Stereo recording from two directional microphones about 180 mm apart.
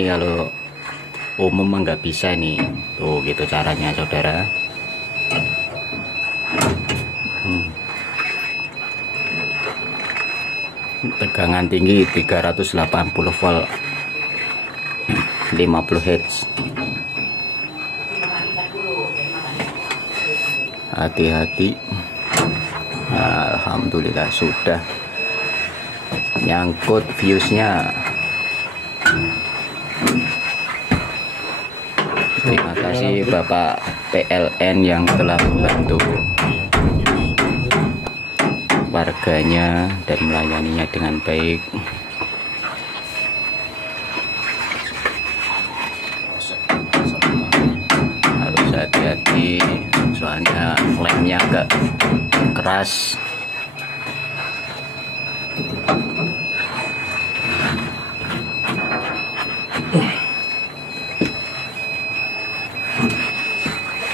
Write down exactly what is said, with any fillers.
Kalau umum nggak bisa nih, tuh gitu caranya saudara. hmm. Tegangan tinggi tiga ratus delapan puluh volt, lima puluh hertz. Hati-hati. Alhamdulillah sudah nyangkut fuse-nya. Terima kasih Bapak P L N yang telah membantu warganya dan melayaninya dengan baik. Harus hati-hati, soalnya lemnya agak keras.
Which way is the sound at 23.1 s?
15° left (ahead or behind).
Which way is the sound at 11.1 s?
10° left (ahead or behind).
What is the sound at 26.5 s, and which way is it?
Speech, 15° left (ahead or behind).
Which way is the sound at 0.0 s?
5° left (ahead or behind).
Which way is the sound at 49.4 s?
Centre (ahead or behind).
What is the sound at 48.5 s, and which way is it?
Music, centre (ahead or behind).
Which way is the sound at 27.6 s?
Centre (ahead or behind).